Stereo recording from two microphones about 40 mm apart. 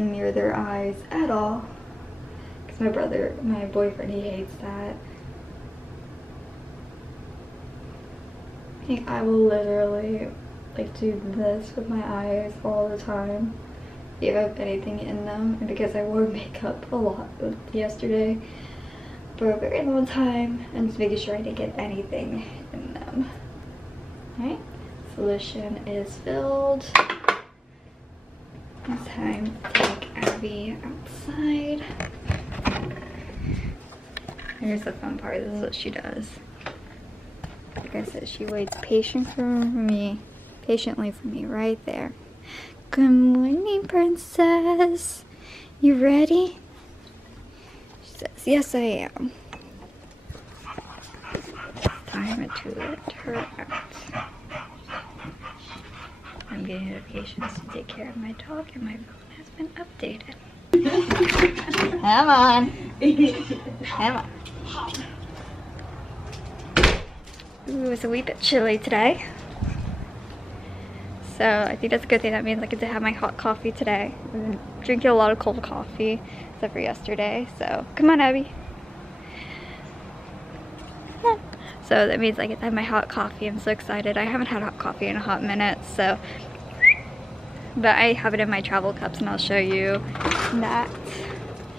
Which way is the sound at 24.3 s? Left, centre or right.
Centre.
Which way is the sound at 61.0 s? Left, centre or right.
Centre.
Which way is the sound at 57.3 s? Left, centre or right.
Centre.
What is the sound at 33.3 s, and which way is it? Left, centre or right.
Roaring cats, centre.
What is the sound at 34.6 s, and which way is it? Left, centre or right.
Speech, centre.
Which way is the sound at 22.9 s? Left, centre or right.
Centre.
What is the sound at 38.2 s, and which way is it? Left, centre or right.
Speech, left.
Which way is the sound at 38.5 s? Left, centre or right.
Left.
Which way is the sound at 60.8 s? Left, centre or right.
Centre.